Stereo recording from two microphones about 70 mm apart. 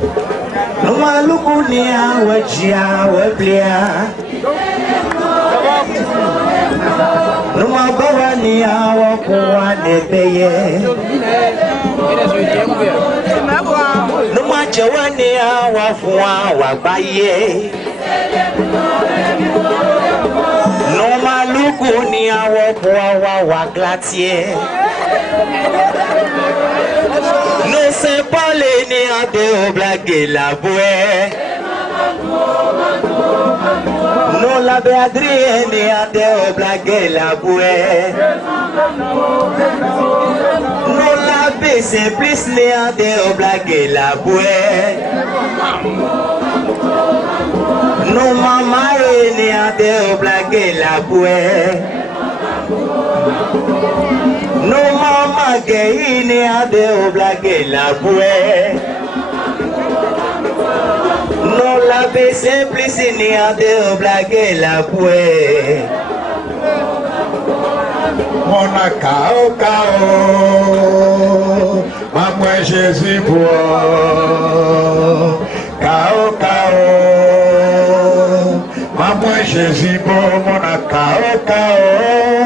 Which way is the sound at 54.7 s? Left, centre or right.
Centre.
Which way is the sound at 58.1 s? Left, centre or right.
Centre.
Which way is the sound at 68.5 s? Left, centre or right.
Centre.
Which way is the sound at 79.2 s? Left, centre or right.
Centre.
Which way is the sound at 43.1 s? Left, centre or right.
Centre.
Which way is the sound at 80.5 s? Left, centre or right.
Centre.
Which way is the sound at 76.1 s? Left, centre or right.
Centre.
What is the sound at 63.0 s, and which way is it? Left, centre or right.
Speech, centre.